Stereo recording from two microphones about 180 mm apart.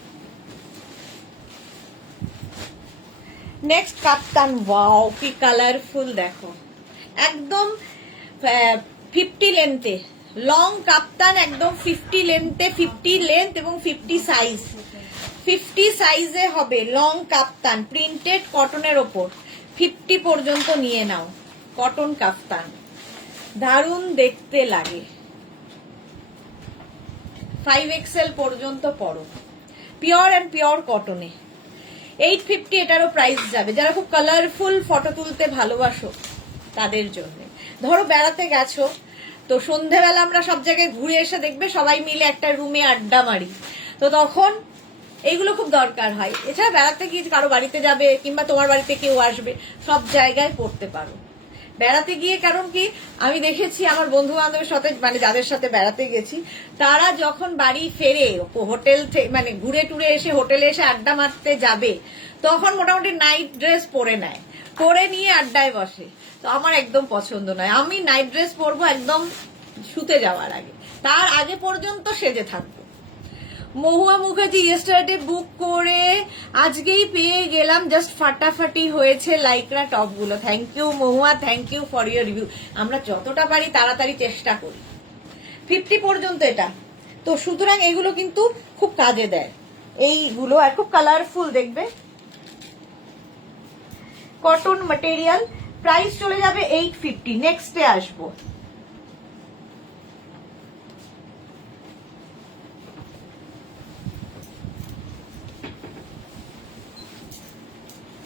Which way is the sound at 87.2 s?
25° right (ahead or behind).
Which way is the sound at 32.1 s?
25° right (ahead or behind).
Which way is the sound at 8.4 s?
25° right (ahead or behind).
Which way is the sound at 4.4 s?
25° right (ahead or behind).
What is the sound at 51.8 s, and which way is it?
A woman's voice, 25° right (ahead or behind).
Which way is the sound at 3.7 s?
5° right (ahead or behind).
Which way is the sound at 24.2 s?
30° right (ahead or behind).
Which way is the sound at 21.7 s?
25° right (ahead or behind).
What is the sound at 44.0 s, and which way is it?
A woman's voice, 25° right (ahead or behind).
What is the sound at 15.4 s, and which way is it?
A woman's voice, 25° right (ahead or behind).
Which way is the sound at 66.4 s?
25° right (ahead or behind).